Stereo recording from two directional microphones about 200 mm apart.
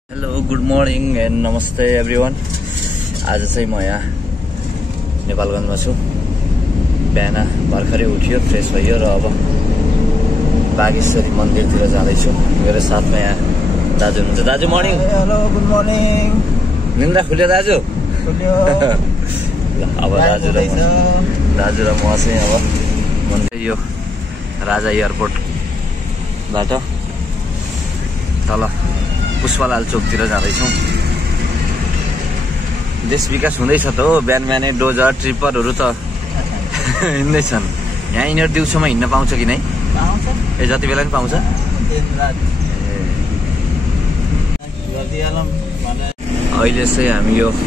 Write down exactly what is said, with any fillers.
Hello good morning end नमस्ते everyone. आज चाहिँ म यहाँ नेपालगञ्जमा छु। बिहान भर्खरै उठ्यो, फ्रेस भयो र अब बागेश्वरी मन्दिरतिर जाँदैछु। मेरो साथमा यहाँ दाजु हुनुहुन्छ। दाजु मर्निङ। Hello good morning. निन्द्रा खुल्यो दाजु? खुल्यो। अब दाजु र दाजु र म चाहिँ अब मन्दिर यो राजा एयरपोर्टबाट तल पुष्पलाल चोकतिर जाँदैछौँ। देश विकास हुँदैछ त हो। बिहान बिहानै डोजर ट्रिपरहरू त हिँड्दैछन्। यहाँ यिनीहरू दिउँसोमा हिँड्न पाउँछ कि नै? ए जति बेला पनि पाउँछ। अहिले चाहिँ हामी यो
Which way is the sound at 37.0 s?
5° right (ahead or behind).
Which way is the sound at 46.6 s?
5° right (ahead or behind).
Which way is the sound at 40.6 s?
5° right (ahead or behind).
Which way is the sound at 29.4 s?
5° right (ahead or behind).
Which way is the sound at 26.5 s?
20° right (ahead or behind).